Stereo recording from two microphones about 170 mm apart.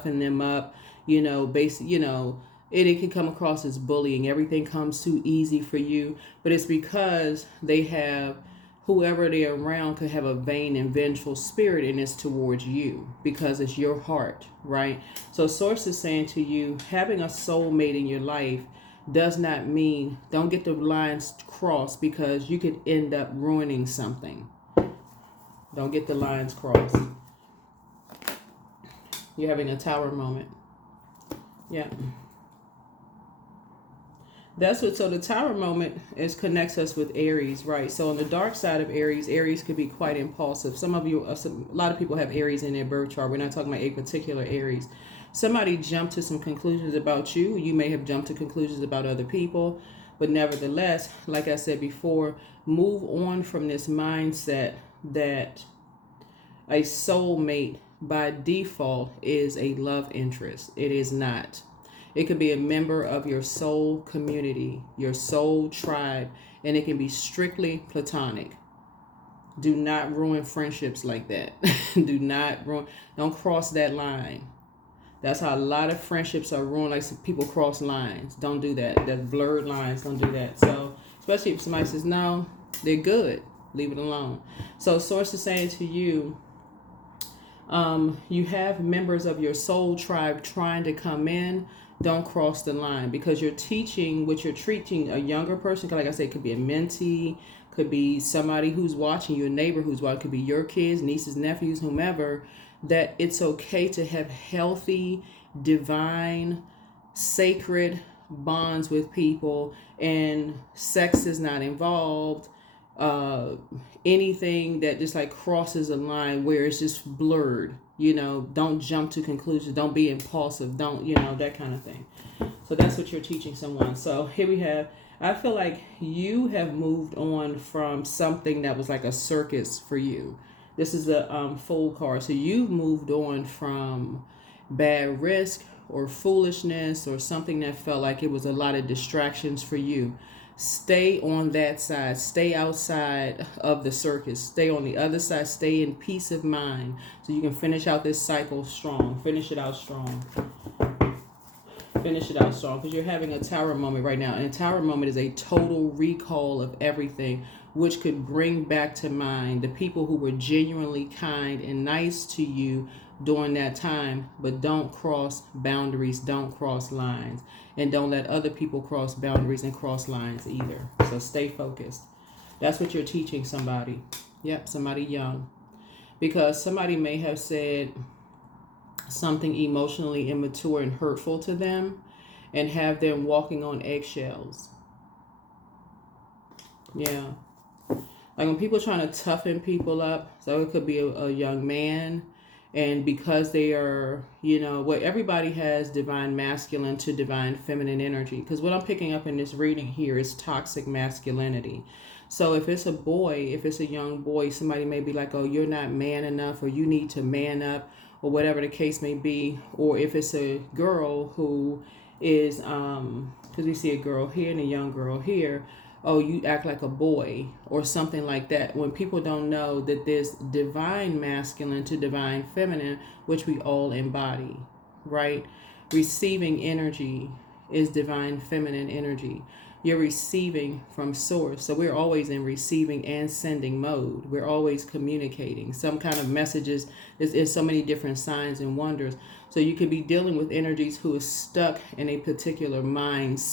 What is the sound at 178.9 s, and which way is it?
Speech, 40° left (ahead or behind).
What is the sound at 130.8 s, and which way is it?
Speech, 40° left (ahead or behind).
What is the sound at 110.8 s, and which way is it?
Speech, 50° left (ahead or behind).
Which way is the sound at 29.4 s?
40° left (ahead or behind).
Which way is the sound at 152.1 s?
40° left (ahead or behind).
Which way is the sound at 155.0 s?
45° left (ahead or behind).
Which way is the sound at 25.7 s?
40° left (ahead or behind).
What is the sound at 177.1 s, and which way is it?
Speech, 45° left (ahead or behind).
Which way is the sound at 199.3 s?
40° left (ahead or behind).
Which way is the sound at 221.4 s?
50° left (ahead or behind).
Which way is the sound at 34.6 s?
40° left (ahead or behind).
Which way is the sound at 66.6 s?
50° left (ahead or behind).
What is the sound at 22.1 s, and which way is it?
Speech, 45° left (ahead or behind).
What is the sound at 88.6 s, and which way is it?
Speech, 45° left (ahead or behind).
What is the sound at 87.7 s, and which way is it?
Speech, 40° left (ahead or behind).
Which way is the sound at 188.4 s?
40° left (ahead or behind).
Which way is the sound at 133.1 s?
45° left (ahead or behind).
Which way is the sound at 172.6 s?
40° left (ahead or behind).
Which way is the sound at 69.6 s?
40° left (ahead or behind).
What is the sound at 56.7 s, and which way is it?
Speech, 45° left (ahead or behind).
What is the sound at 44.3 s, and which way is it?
Speech, 45° left (ahead or behind).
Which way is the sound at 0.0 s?
45° left (ahead or behind).